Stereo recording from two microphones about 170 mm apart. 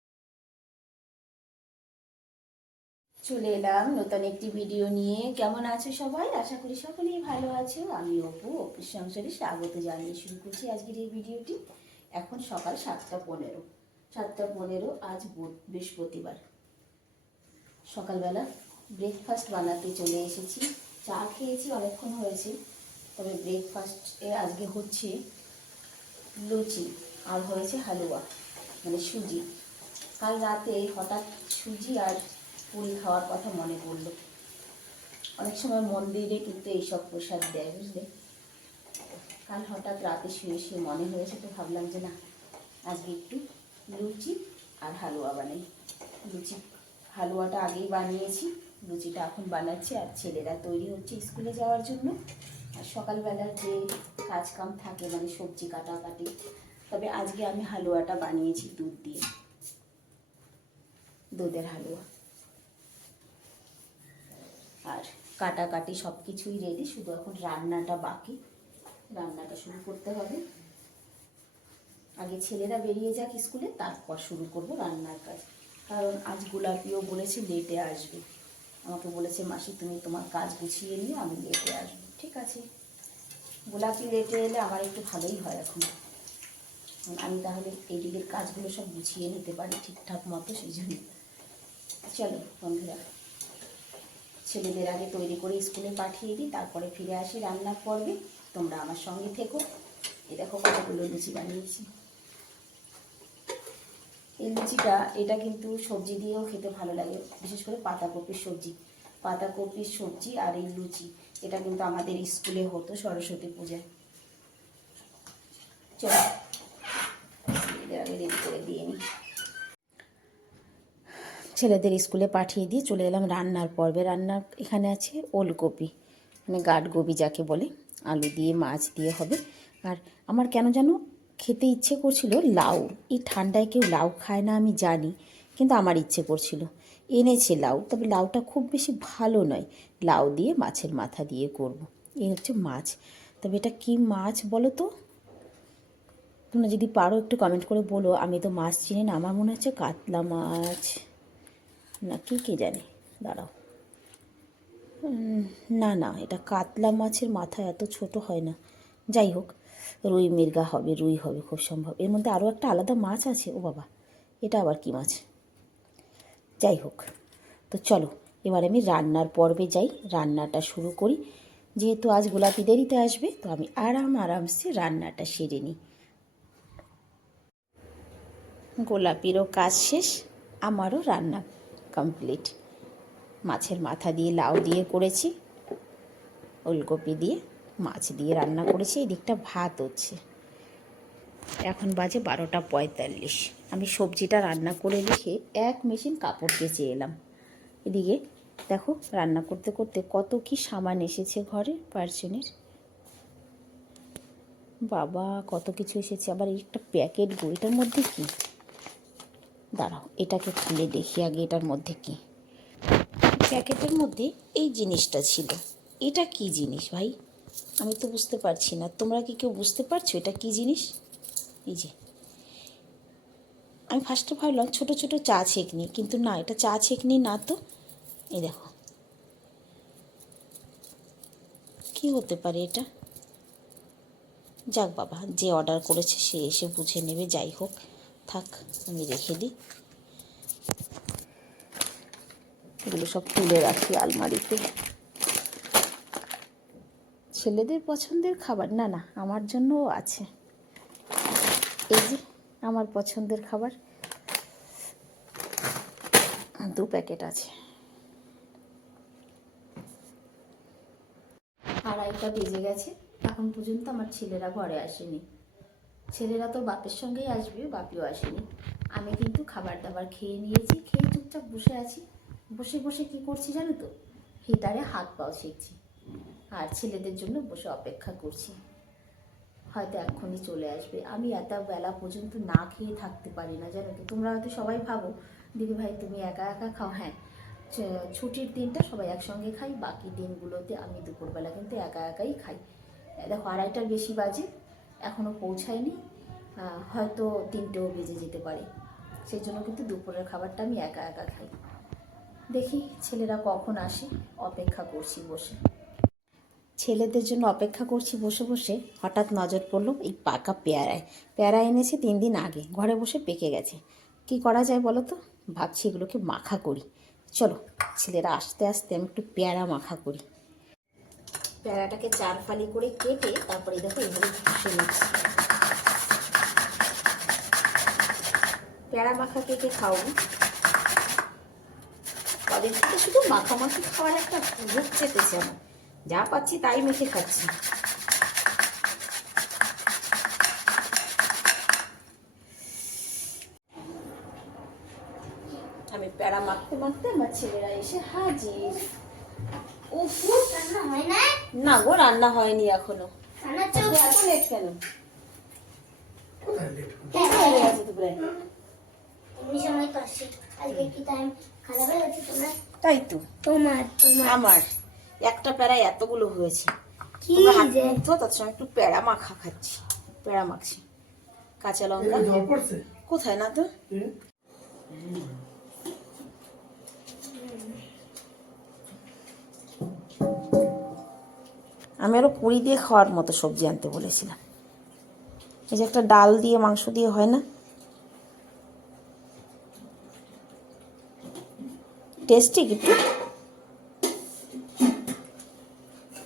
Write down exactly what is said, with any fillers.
চলে এলাম নতুন একটি ভিডিও নিয়ে। কেমন আছো সবাই? আশা করি সকলেই ভালো আছো। আমি অপু, অপুর সংসারে স্বাগত জানিয়ে শুরু করছি আজকের এই ভিডিওটি। এখন সকাল সাতটা পনেরো সাতটা পনেরো আজ বৃহস্পতিবার। সকালবেলা ব্রেকফাস্ট বানাতে চলে এসেছি। চা খেয়েছি অনেকক্ষণ হয়েছে, তবে ব্রেকফাস্টে আজকে হচ্ছে লুচি আর হয়েছে হালুয়া, মানে সুজি। কাল রাতে হঠাৎ সুজি আর পুরি খাওয়ার কথা মনে পড়লো। অনেক সময় মন্দিরে কিন্তু এইসব প্রসাদ দেয়, বুঝলে। কাল হঠাৎ রাতে শুয়ে শুয়ে মনে হয়েছে, তো ভাবলাম যে না, আজকে একটু লুচি আর হালুয়া বানাই। লুচি হালুয়াটা আগেই বানিয়েছি, লুচিটা এখন বানাচ্ছি। আর ছেলেরা তৈরি হচ্ছে স্কুলে যাওয়ার জন্য। আর সকালবেলার যে কাজকাম থাকে, মানে সবজি কাটাকাটি, তবে আজকে আমি হালুয়াটা বানিয়েছি দুধ দিয়ে, দুধের হালুয়া। আর কাটাকাটি সব কিছুই রেডি, শুধু এখন রান্নাটা বাকি। রান্নাটা শুরু করতে হবে। আগে ছেলেরা বেরিয়ে যাক স্কুলে, তারপর শুরু করব রান্নার কাজ। কারণ আজ গোলাপিও বলেছে লেটে আসবে। আমাকে বলেছে, মাসি তুমি তোমার কাজ গুছিয়ে নিয়ে আমি লেটে আসবো। ঠিক আছে, গোলাপি লেটে এলে আমার একটু ভালোই হয়। এখন আমি তাহলে এই দিকের কাজগুলো সব গুছিয়ে নিতে পারি ঠিকঠাক মতো, সেই জন্য। চলো বন্ধুরা, ছেলেদের আগে তৈরি করে স্কুলে পাঠিয়ে দিই, তারপরে ফিরে আসি রান্নার পর্বে। তোমরা আমার সঙ্গে থেকো। এ দেখো কতগুলো লুচি বানিয়েছি। এই লুচিটা, এটা কিন্তু সবজি দিয়েও খেতে ভালো লাগে, বিশেষ করে পাতাকপির সবজি। পাতাকপির সবজি আর এই লুচি, এটা কিন্তু আমাদের স্কুলে হতো সরস্বতী পূজায়। চলো ছেলেদের আগে রেডি করে দিয়ে নিই। ছেলেদের স্কুলে পাঠিয়ে দিয়ে চলে এলাম রান্নার পর্বে। রান্নার এখানে আছে ওলকপি, মানে গাঠগোবি যাকে বলে, আলু দিয়ে মাছ দিয়ে হবে। আর আমার কেন যেন খেতে ইচ্ছে করছিল লাউ। এই ঠান্ডায় কেউ লাউ খায় না আমি জানি, কিন্তু আমার ইচ্ছে করছিল। এনেছে লাউ, তবে লাউটা খুব বেশি ভালো নয়। লাউ দিয়ে মাছের মাথা দিয়ে করব। এই হচ্ছে মাছ। তবে এটা কি মাছ বলো তো? তোমরা যদি পারো একটু কমেন্ট করে বলো। আমি তো মাছ চিনি না, আমার মনে হচ্ছে কাতলা মাছ না কি কে জানে। দাঁড়াও, না না, এটা কাতলা মাছের মাথা এত ছোট হয় না। যাই হোক, রুই মৃগা হবে, রুই হবে খুব সম্ভব। এর মধ্যে আরও একটা আলাদা মাছ আছে। ও বাবা, এটা আবার কি মাছ? যাই হোক, তো চলো এবার আমি রান্নার পর্বে যাই, রান্নাটা শুরু করি। যেহেতু আজ গোলাপি দেরিতে আসবে, তো আমি আরাম আরামসে রান্নাটা সেরে নিই। গোলাপিরও কাজ শেষ, আমারও রান্না কমপ্লিট। মাছের মাথা দিয়ে লাউ দিয়ে করেছি, ওলকপি দিয়ে মাছ দিয়ে রান্না করেছি। এই দিকটা ভাত হচ্ছে। এখন বাজে বারোটা পঁয়তাল্লিশ। আমি সবজিটা রান্না করে রেখে এক মেশিন কাপড় কেচে এলাম। এদিকে দেখো, রান্না করতে করতে কত কি সামান এসেছে ঘরে পার্সনের। বাবা কত কিছু এসেছে। আবার একটা প্যাকেট গো, এটার মধ্যে কি? দাঁড়াও এটাকে খুলে দেখি আগে এটার মধ্যে কি। প্যাকেটের মধ্যে এই জিনিসটা ছিল, এটা কি জিনিস ভাই? আমি তো বুঝতে পারছি না, তোমরা কি কেউ বুঝতে পারছো এটা কি জিনিস? এই যে আমি ফার্স্টে ভাবলাম ছোটো ছোটো চা ছেঁকনি, কিন্তু না, এটা চা ছেঁকনি না তো। এই দেখো কি হতে পারে এটা। যাক বাবা, যে অর্ডার করেছে সে এসে বুঝে নেবে, যাই হোক থাক, আমি রেখে দিই। এগুলো সব তুলে রাখি আলমারিতে। ছেলেদের পছন্দের খাবার, না না আমার জন্যও আছে। এই যে আমার পছন্দের খাবার, দু প্যাকেট আছে। আড়াইটা বেজে গেছে, এখন পর্যন্ত আমার ছেলেরা ঘরে আসেনি। ছেলেরা তো বাপের সঙ্গেই আসবে, বাপিও আসেনি। আমি কিন্তু খাবার দাবার খেয়ে নিয়েছি, খেয়ে চুপচাপ বসে আছি। বসে বসে কি করছি জানো তো? হিটারে হাত পাও শিখছি, আর ছেলেদের জন্য বসে অপেক্ষা করছি। হয়তো এক্ষুনি চলে আসবে। আমি এত বেলা পর্যন্ত না খেয়ে থাকতে পারি না জানো তো। তোমরা হয়তো সবাই ভাবো দিদি ভাই তুমি একা একা খাও। হ্যাঁ, ছুটির দিনটা সবাই একসঙ্গে খাই, বাকি দিনগুলোতে আমি দুপুরবেলা কিন্তু একা একাই খাই। দেখো আড়াইটার বেশি বাজে, এখনও পৌঁছায়নি, হয়তো তিনটেও বেজে যেতে পারে। সেই জন্য কিন্তু দুপুরের খাবারটা আমি একা একা খাই। দেখি ছেলেরা কখন আসে, অপেক্ষা করছি বসে। ছেলেদের জন্য অপেক্ষা করছি বসে বসে, হঠাৎ নজর পড়লো এই পাকা পেয়ারায়। পেয়ারা এনেছে তিন দিন আগে, ঘরে বসে পেকে গেছে। কি করা যায় বলো তো? ভাবছি এগুলোকে মাখা করি। চলো ছেলেরা আসতে আসতে আমি একটু পেয়ারা মাখা করি। পেয়ারাটাকে চার ফালি করে কেটে তারপরে দেখো এগুলো ঘষে নিচ্ছি। পেয়ারা মাখা কেটে খাওয়াবো। কদিন থেকে শুধু মাখামাখি খাওয়ার একটা রূপ চেপেছে আমার, যা পাচ্ছি তাই মেখে খাচ্ছি। আমি পেয়ারা মাখতে মাখতে আমার ছেলেরা এসে হাজির। উফ, রান্না হয় না? না গো, রান্না হয়নি এখনো। এত লেট কেন? তাই তো, তোমার আমার একটা প্যারায় এতগুলো হয়েছে। তার সঙ্গে একটু প্যারা মাখা খাচ্ছি, প্যারা মাখছি। কাঁচা লঙ্কা কোথায়? না তো, আমি আরো পুরি দিয়ে খাওয়ার মতো সবজি আনতে বলেছিলাম। এই যে একটা ডাল দিয়ে মাংস দিয়ে হয় না, টেস্টি একটু।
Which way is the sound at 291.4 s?
15° left (ahead or behind).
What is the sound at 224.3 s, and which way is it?
Speech, 20° left (ahead or behind).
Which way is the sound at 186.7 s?
Centre (ahead or behind).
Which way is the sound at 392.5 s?
10° left (ahead or behind).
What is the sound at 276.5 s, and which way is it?
A woman's voice, 10° left (ahead or behind).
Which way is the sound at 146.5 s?
5° left (ahead or behind).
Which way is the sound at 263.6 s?
15° left (ahead or behind).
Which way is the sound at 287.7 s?
10° left (ahead or behind).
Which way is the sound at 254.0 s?
15° right (ahead or behind).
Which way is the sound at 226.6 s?
15° left (ahead or behind).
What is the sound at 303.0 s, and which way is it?
A man's voice, 15° left (ahead or behind).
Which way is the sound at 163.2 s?
10° left (ahead or behind).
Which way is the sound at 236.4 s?
10° left (ahead or behind).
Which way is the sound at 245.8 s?
25° right (ahead or behind).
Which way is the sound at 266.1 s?
10° left (ahead or behind).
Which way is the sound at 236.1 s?
30° left (ahead or behind).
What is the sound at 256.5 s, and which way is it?
Speech, 5° left (ahead or behind).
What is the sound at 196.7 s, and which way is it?
Speech, 10° left (ahead or behind).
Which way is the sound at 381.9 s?
10° left (ahead or behind).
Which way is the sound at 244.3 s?
40° right (ahead or behind).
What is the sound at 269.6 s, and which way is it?
A woman's voice, 10° left (ahead or behind).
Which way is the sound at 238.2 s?
30° left (ahead or behind).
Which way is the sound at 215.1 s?
10° left (ahead or behind).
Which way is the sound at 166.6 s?
10° left (ahead or behind).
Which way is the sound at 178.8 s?
Centre (ahead or behind).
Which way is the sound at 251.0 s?
25° right (ahead or behind).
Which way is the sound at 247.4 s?
Centre (ahead or behind).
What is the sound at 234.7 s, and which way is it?
A woman's voice, 15° left (ahead or behind).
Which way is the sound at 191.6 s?
10° left (ahead or behind).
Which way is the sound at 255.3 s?
15° right (ahead or behind).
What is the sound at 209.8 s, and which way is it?
Speech, 5° left (ahead or behind).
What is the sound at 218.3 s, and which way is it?
Speech, 15° left (ahead or behind).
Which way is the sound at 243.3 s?
40° right (ahead or behind).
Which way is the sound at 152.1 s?
5° left (ahead or behind).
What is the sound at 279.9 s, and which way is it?
A woman's voice, 15° left (ahead or behind).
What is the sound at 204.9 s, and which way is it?
Speech, 10° left (ahead or behind).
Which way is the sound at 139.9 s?
5° right (ahead or behind).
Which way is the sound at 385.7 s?
15° left (ahead or behind).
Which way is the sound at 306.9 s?
5° right (ahead or behind).